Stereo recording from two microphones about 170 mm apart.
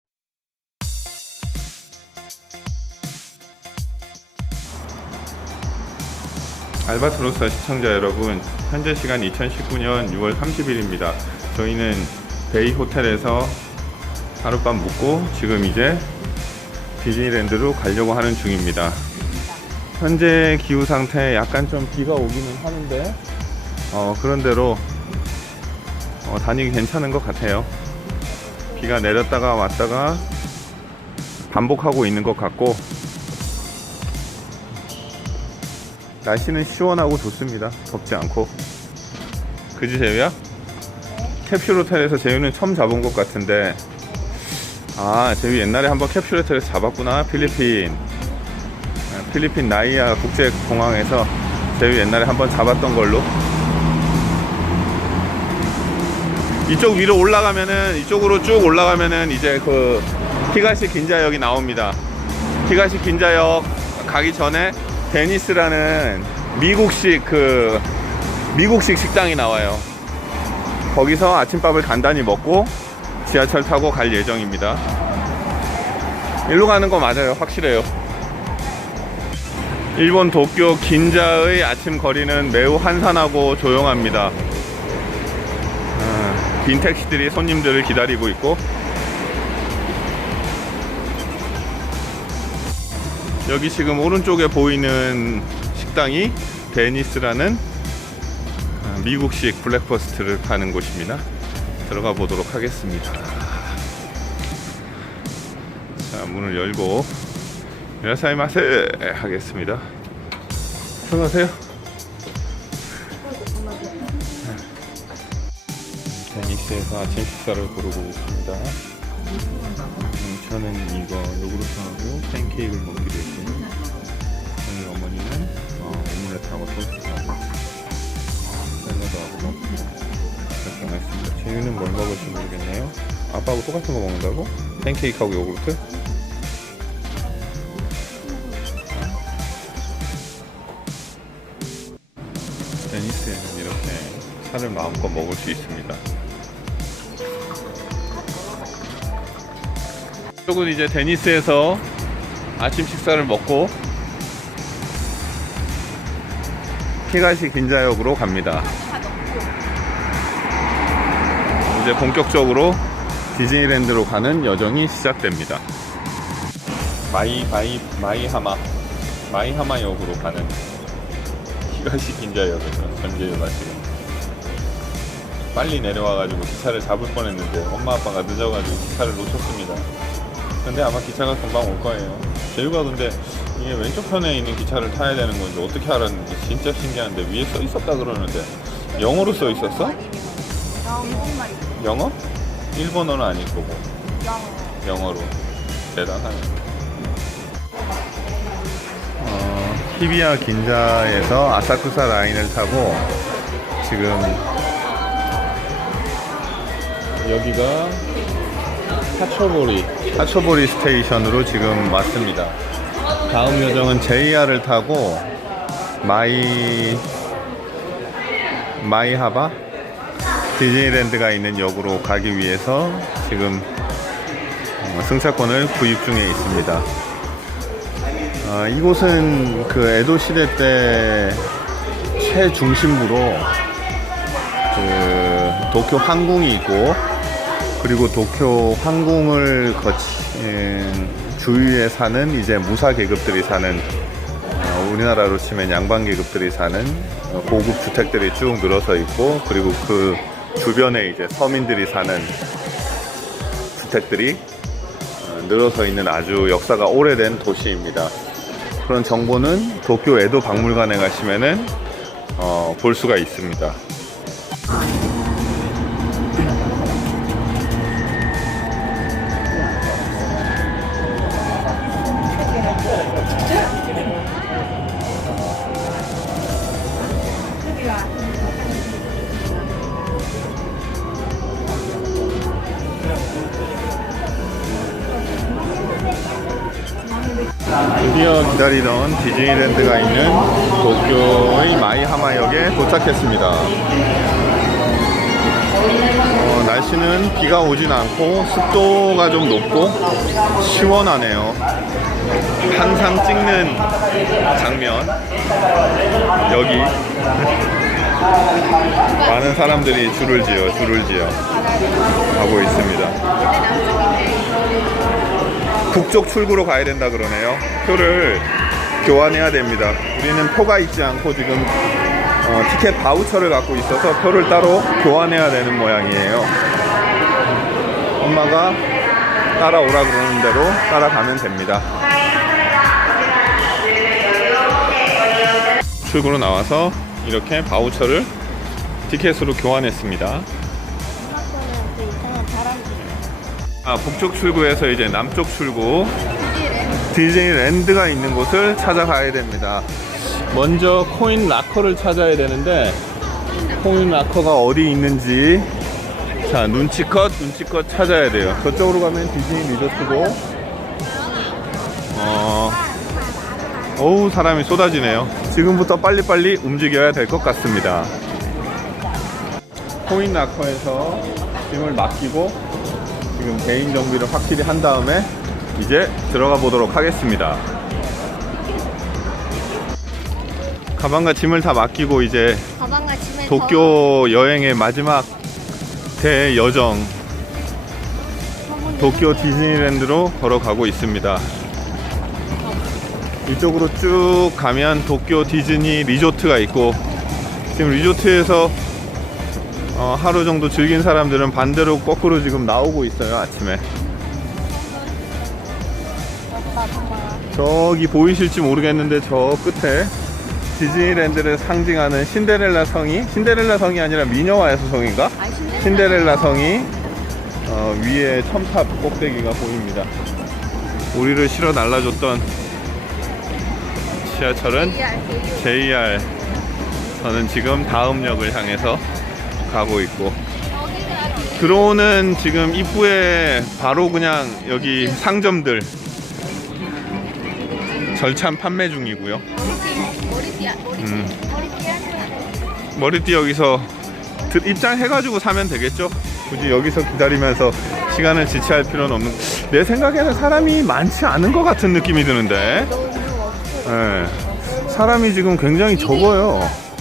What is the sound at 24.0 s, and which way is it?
Speech, 20° right (ahead or behind).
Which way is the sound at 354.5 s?
15° right (ahead or behind).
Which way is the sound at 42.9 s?
Centre (ahead or behind).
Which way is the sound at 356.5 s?
5° left (ahead or behind).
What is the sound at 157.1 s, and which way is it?
Speech, 20° right (ahead or behind).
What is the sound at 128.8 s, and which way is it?
Music, centre (ahead or behind).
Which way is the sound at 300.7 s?
25° right (ahead or behind).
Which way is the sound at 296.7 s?
25° right (ahead or behind).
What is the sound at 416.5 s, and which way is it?
Speech, 20° left (ahead or behind).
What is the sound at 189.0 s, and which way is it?
Speech, centre (ahead or behind).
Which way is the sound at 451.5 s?
5° right (ahead or behind).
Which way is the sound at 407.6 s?
20° right (ahead or behind).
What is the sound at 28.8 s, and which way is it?
Speech, centre (ahead or behind).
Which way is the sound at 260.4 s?
Centre (ahead or behind).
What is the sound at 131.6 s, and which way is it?
Speech, centre (ahead or behind).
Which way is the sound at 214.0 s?
20° right (ahead or behind).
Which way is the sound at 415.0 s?
Centre (ahead or behind).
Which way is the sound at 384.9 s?
15° right (ahead or behind).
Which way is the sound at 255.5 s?
25° right (ahead or behind).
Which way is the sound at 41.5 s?
5° right (ahead or behind).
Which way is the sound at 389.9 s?
Centre (ahead or behind).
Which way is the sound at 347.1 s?
15° right (ahead or behind).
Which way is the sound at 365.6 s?
20° right (ahead or behind).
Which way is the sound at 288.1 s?
30° right (ahead or behind).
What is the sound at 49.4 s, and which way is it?
Speech, 15° right (ahead or behind).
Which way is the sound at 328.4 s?
20° right (ahead or behind).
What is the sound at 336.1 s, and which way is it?
Speech, centre (ahead or behind).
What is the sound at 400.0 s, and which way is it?
Speech, centre (ahead or behind).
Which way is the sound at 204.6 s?
Centre (ahead or behind).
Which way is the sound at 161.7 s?
5° right (ahead or behind).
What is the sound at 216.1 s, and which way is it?
Speech, 20° right (ahead or behind).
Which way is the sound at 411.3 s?
Centre (ahead or behind).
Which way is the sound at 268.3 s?
Centre (ahead or behind).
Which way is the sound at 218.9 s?
20° right (ahead or behind).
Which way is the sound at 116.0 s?
Centre (ahead or behind).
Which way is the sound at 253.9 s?
15° right (ahead or behind).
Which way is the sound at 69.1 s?
Centre (ahead or behind).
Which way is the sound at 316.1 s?
15° right (ahead or behind).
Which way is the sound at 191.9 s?
Centre (ahead or behind).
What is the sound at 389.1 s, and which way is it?
Speech, 15° right (ahead or behind).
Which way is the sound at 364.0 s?
5° right (ahead or behind).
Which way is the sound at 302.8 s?
5° right (ahead or behind).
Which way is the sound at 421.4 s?
5° left (ahead or behind).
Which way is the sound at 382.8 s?
50° right (ahead or behind).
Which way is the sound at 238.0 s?
15° right (ahead or behind).